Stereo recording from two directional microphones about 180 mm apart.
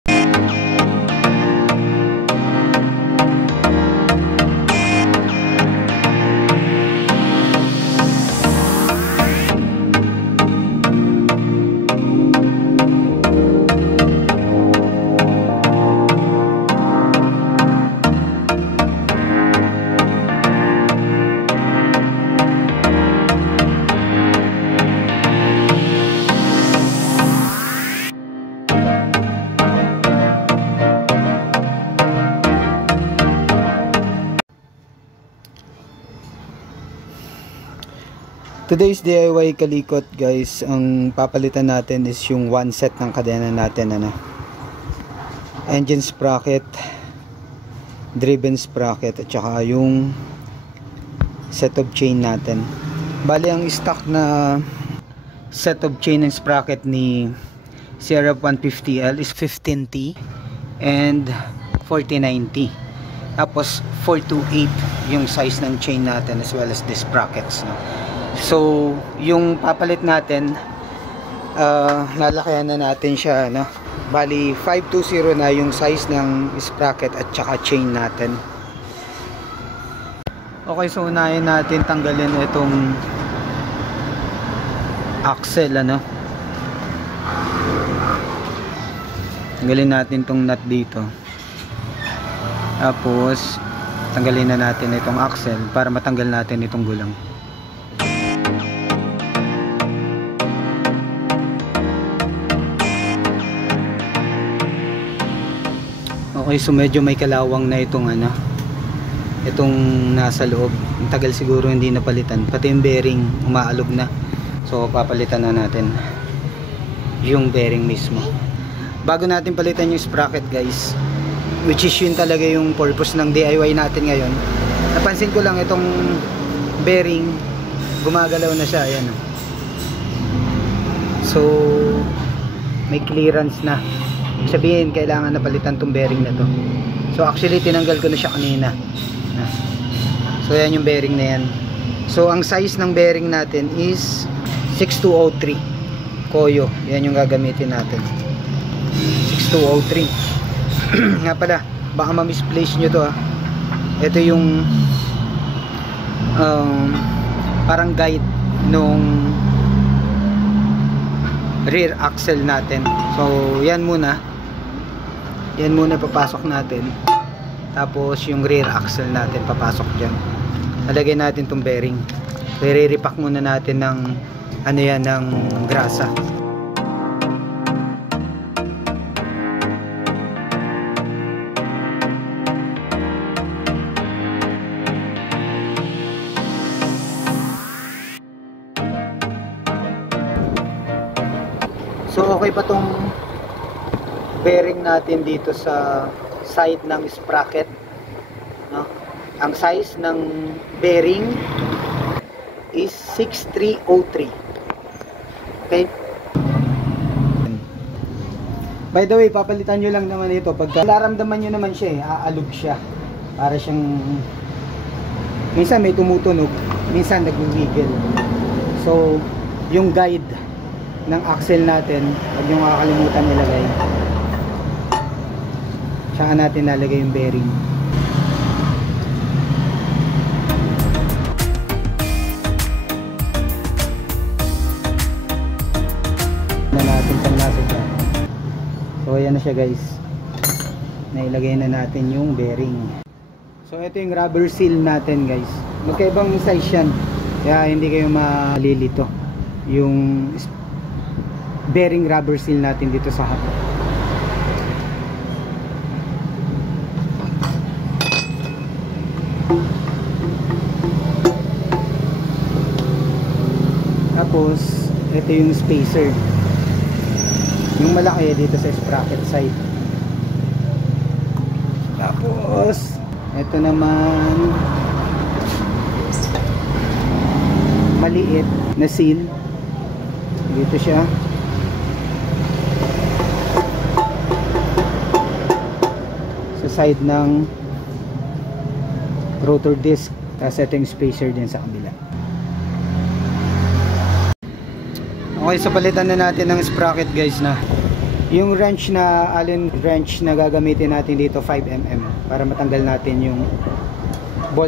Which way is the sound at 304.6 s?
50° left (ahead or behind).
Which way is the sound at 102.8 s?
Centre (ahead or behind).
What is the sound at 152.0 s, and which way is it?
Speech, 15° right (ahead or behind).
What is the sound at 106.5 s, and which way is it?
Speech, centre (ahead or behind).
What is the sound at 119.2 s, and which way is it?
Speech, centre (ahead or behind).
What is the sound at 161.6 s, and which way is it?
Speech, centre (ahead or behind).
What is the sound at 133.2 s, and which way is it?
Speech, 10° left (ahead or behind).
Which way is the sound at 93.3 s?
5° left (ahead or behind).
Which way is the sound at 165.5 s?
Centre (ahead or behind).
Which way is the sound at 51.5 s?
15° right (ahead or behind).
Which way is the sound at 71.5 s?
5° right (ahead or behind).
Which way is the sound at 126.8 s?
10° right (ahead or behind).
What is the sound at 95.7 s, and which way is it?
Speech, centre (ahead or behind).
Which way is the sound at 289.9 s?
45° left (ahead or behind).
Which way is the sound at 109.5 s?
Centre (ahead or behind).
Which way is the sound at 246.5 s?
55° left (ahead or behind).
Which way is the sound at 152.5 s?
Centre (ahead or behind).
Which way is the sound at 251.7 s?
55° left (ahead or behind).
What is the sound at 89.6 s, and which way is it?
Speech, 5° right (ahead or behind).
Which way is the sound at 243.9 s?
45° left (ahead or behind).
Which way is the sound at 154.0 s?
Centre (ahead or behind).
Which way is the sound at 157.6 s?
Centre (ahead or behind).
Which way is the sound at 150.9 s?
5° right (ahead or behind).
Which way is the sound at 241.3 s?
50° right (ahead or behind).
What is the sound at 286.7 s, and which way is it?
Speech, 35° left (ahead or behind).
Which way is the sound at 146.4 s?
Centre (ahead or behind).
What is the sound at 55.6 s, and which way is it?
Speech, 10° right (ahead or behind).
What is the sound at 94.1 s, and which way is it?
Speech, 5° left (ahead or behind).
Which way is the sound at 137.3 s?
Centre (ahead or behind).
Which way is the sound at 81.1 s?
Centre (ahead or behind).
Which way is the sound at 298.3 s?
45° left (ahead or behind).